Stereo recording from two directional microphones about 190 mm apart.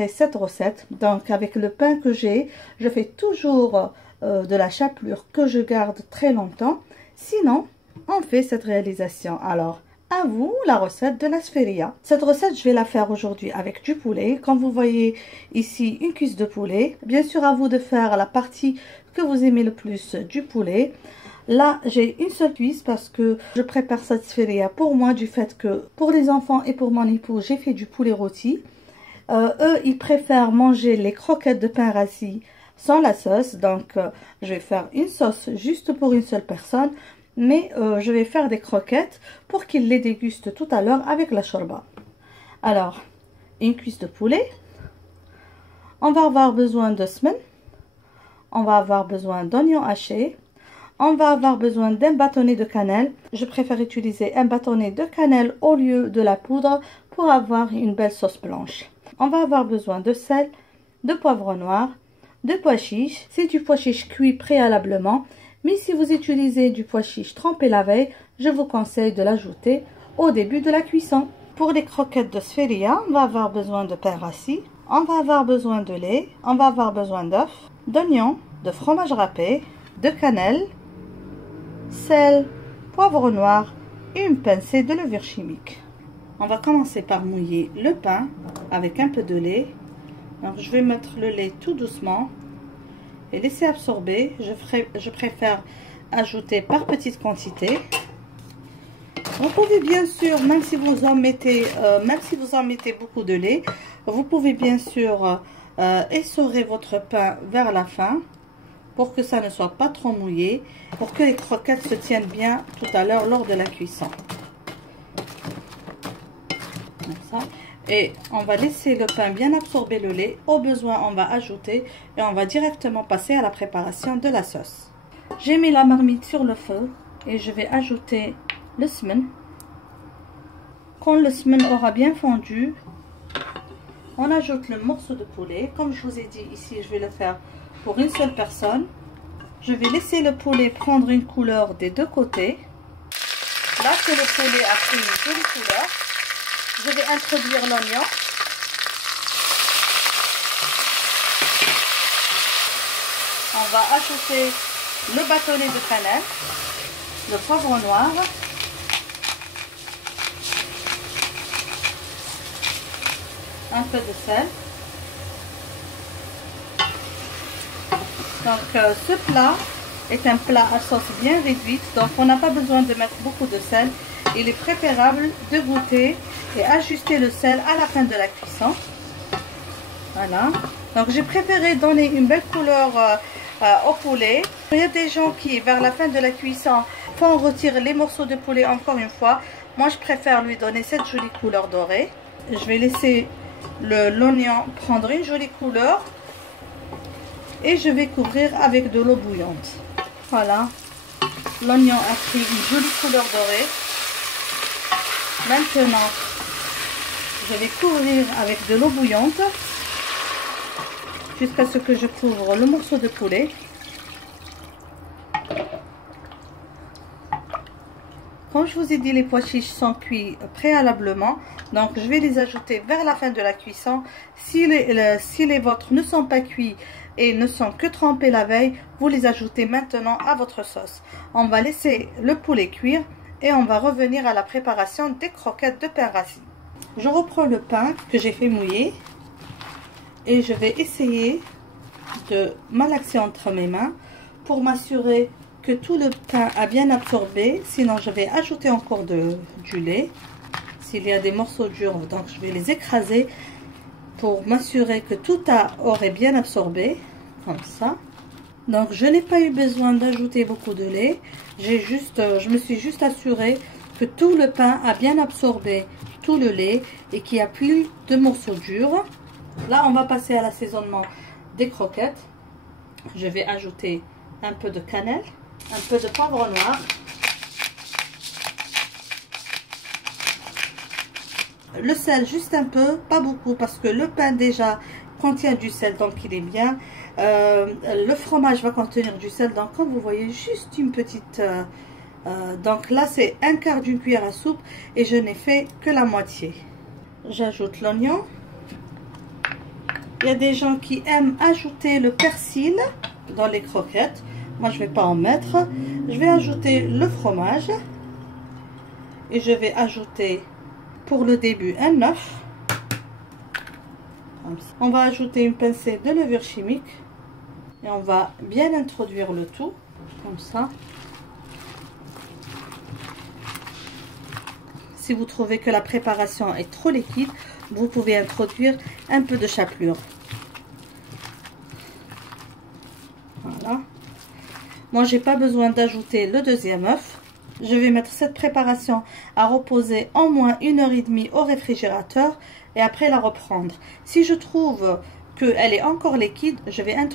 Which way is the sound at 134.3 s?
50° left (ahead or behind).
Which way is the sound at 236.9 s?
55° right (ahead or behind).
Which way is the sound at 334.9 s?
55° right (ahead or behind).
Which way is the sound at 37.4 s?
5° right (ahead or behind).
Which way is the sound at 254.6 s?
55° right (ahead or behind).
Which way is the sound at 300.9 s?
55° right (ahead or behind).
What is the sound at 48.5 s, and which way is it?
Speech, 5° left (ahead or behind).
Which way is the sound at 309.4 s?
50° right (ahead or behind).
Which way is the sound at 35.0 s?
10° left (ahead or behind).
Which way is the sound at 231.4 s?
50° left (ahead or behind).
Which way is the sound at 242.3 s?
55° right (ahead or behind).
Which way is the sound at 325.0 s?
55° right (ahead or behind).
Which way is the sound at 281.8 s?
55° right (ahead or behind).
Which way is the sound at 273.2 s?
55° right (ahead or behind).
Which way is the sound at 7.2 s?
Centre (ahead or behind).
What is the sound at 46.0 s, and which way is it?
Speech, centre (ahead or behind).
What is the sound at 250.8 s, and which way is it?
Speech, 55° right (ahead or behind).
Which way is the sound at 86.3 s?
50° right (ahead or behind).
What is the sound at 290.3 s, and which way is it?
Speech, 55° right (ahead or behind).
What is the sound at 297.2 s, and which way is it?
A woman's voice, 40° right (ahead or behind).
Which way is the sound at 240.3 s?
55° right (ahead or behind).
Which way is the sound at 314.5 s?
55° right (ahead or behind).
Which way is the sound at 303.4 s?
55° right (ahead or behind).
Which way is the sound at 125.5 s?
50° left (ahead or behind).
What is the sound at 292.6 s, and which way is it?
Speech, 60° right (ahead or behind).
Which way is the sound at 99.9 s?
50° right (ahead or behind).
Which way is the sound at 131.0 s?
50° left (ahead or behind).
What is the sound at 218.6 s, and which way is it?
A woman's voice, 45° left (ahead or behind).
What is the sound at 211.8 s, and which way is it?
A woman's voice, 55° left (ahead or behind).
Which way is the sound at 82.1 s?
5° right (ahead or behind).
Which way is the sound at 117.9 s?
50° right (ahead or behind).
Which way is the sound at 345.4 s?
55° right (ahead or behind).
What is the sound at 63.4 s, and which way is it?
Speech, 15° left (ahead or behind).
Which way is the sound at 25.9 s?
15° left (ahead or behind).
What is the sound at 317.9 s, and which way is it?
A woman's voice, 55° right (ahead or behind).